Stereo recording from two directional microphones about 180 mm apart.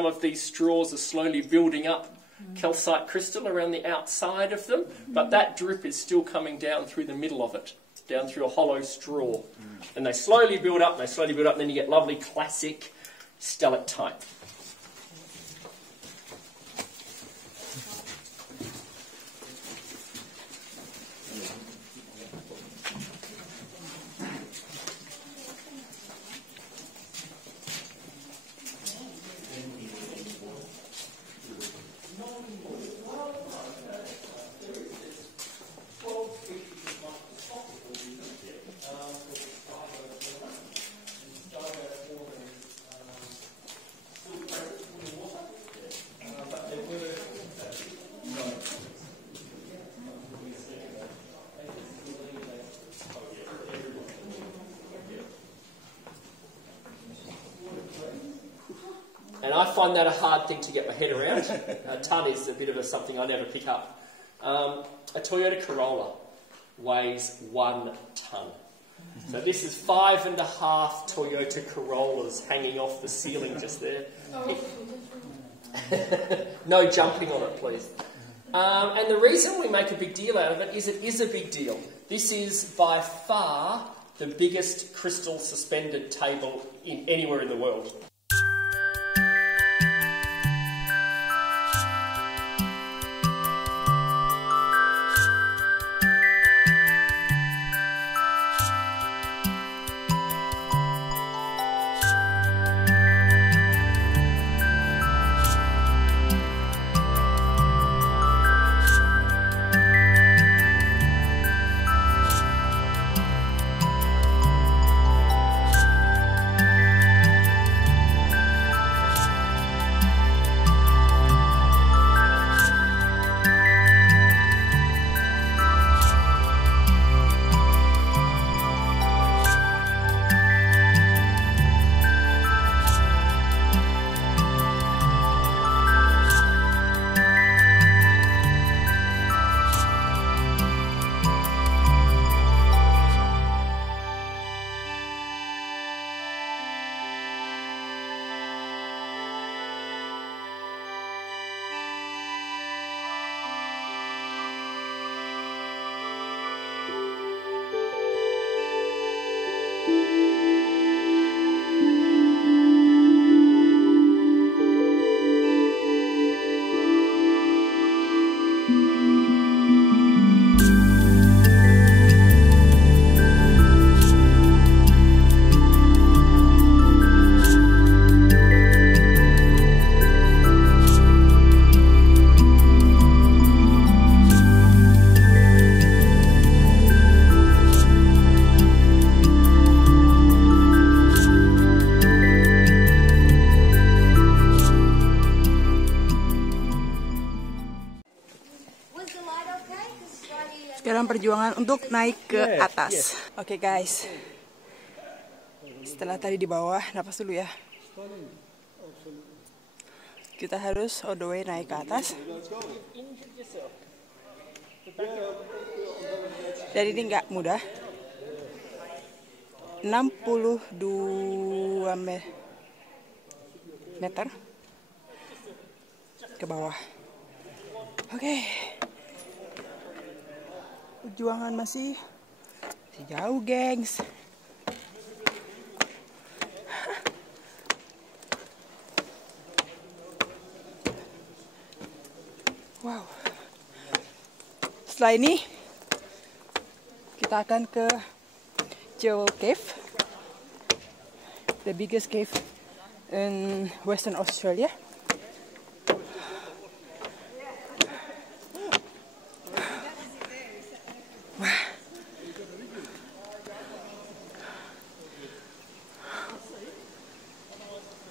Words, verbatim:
Some of these straws are slowly building up calcite crystal around the outside of them, but that drip is still coming down through the middle of it, down through a hollow straw. And they slowly build up, and they slowly build up, and then you get lovely classic stalactite. And I find that a hard thing to get my head around. A ton is a bit of a something I never pick up. Um, a Toyota Corolla weighs one ton. So this is five and a half Toyota Corollas hanging off the ceiling just there. No jumping on it, please. Um, and the reason we make a big deal out of it is it is a big deal. This is by far the biggest crystal suspended table in anywhere in the world. Sekarang perjuangan untuk naik ke atas. Oke okay, guys, setelah tadi di bawah, napas dulu ya. Kita harus all the way naik ke atas. Dan ini nggak mudah. enam puluh dua meter ke bawah. Oke. Okay. Perjuangan masih jauh, gengs. Wow. Setelah ini kita akan ke Jewel Cave, the biggest cave in Western Australia.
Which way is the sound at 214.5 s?
35° right (ahead or behind).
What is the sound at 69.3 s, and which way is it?
A man's voice, 25° right (ahead or behind).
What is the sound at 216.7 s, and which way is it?
Speech, centre (ahead or behind).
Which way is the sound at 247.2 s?
5° right (ahead or behind).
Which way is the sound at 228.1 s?
Centre (ahead or behind).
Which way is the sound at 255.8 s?
5° right (ahead or behind).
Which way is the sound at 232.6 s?
5° right (ahead or behind).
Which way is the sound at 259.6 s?
Centre (ahead or behind).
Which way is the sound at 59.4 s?
25° right (ahead or behind).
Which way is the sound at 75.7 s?
20° right (ahead or behind).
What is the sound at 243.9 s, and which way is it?
Chop, 10° right (ahead or behind).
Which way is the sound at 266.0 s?
5° right (ahead or behind).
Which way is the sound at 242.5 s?
20° right (ahead or behind).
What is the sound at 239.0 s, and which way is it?
Tick-tock, 15° right (ahead or behind).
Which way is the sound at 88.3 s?
Centre (ahead or behind).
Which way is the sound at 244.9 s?
Centre (ahead or behind).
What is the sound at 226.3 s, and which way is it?
Speech, 5° right (ahead or behind).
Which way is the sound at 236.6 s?
5° left (ahead or behind).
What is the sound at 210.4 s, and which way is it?
Speech, centre (ahead or behind).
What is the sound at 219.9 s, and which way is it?
Speech, centre (ahead or behind).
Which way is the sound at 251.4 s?
10° right (ahead or behind).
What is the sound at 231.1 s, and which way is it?
Speech, 20° left (ahead or behind).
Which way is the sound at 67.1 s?
30° right (ahead or behind).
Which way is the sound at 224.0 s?
Centre (ahead or behind).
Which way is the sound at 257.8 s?
30° right (ahead or behind).